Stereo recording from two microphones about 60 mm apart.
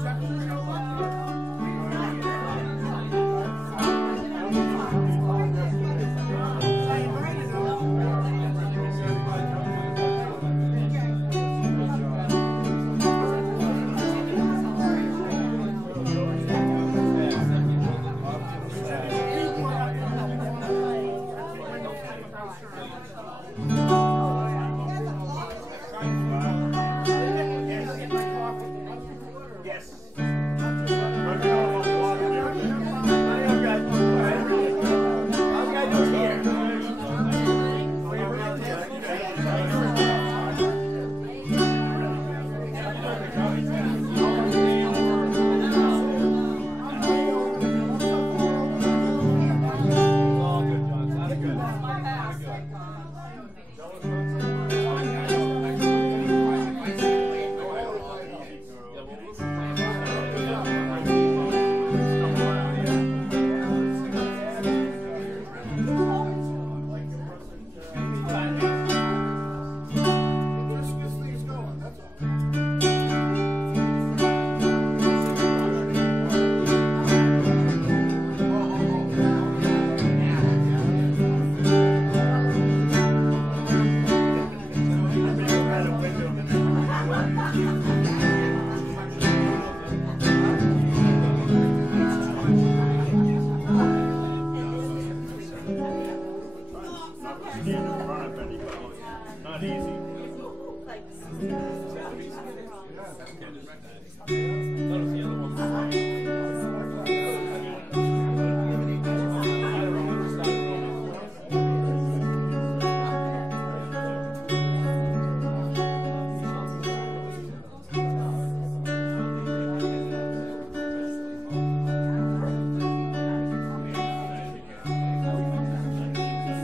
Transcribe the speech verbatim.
Not easy.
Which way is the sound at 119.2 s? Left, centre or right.
Left.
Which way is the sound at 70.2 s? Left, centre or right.
Left.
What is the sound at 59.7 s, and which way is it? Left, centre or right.
Music, left.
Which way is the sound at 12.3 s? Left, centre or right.
Left.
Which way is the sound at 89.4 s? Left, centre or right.
Right.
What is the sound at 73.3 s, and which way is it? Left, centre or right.
Music, left.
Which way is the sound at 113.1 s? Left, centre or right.
Left.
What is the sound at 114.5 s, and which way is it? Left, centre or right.
Music, left.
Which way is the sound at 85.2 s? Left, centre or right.
Right.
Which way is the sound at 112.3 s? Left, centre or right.
Centre.